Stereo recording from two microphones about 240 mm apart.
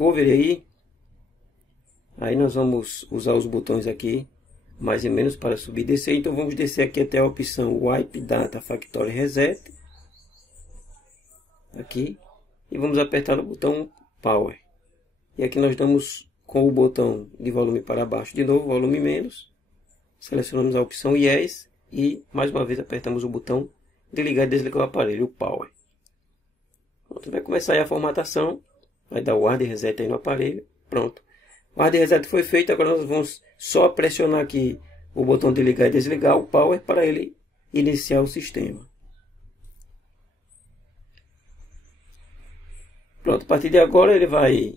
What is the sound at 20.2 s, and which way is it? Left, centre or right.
Speech, left.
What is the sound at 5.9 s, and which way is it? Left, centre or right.
Speech, centre.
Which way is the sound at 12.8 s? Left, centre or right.
Left.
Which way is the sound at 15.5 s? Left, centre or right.
Left.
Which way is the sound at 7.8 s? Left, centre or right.
Left.